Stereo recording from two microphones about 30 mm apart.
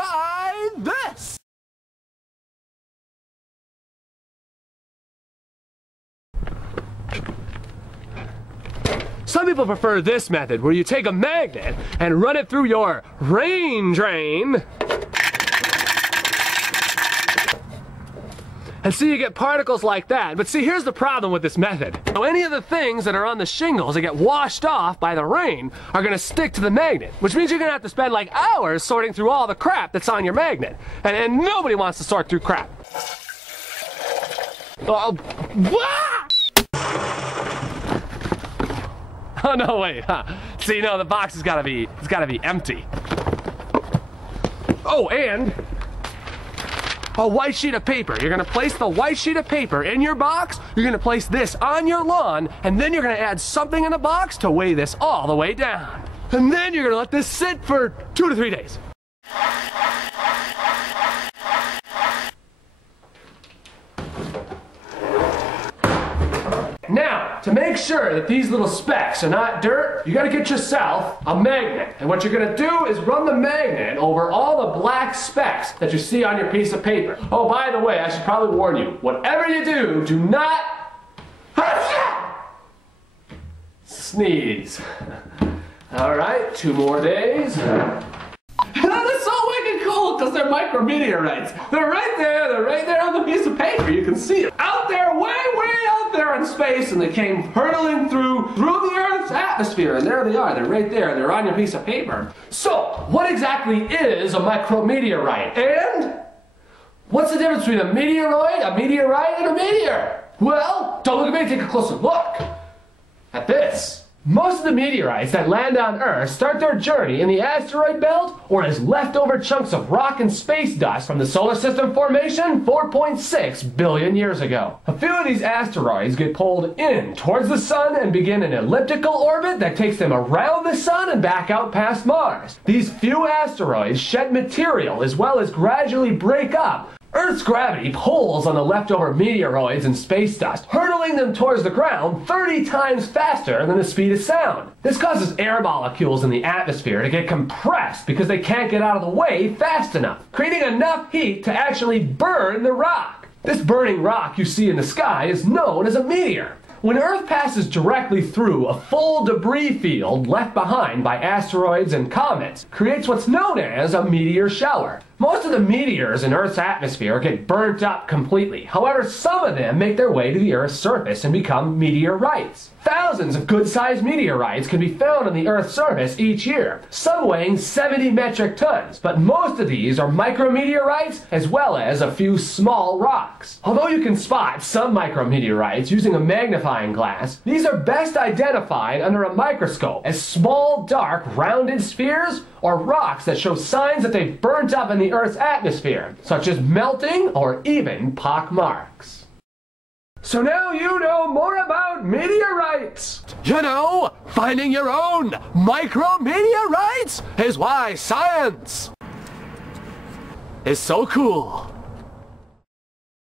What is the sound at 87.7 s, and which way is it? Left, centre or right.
Speech, centre.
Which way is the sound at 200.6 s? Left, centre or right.
Centre.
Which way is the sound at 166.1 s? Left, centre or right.
Centre.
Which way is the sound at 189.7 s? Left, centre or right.
Centre.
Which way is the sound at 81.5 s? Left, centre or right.
Centre.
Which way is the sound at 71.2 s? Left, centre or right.
Centre.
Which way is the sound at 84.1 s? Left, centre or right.
Centre.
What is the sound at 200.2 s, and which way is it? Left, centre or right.
A man's voice, centre.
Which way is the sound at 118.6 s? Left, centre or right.
Centre.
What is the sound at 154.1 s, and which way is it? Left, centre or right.
Speech, centre.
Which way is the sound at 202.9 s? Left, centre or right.
Centre.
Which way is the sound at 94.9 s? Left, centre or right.
Centre.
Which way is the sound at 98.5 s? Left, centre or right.
Centre.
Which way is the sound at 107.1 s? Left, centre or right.
Centre.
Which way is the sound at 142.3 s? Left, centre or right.
Centre.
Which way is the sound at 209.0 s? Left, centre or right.
Centre.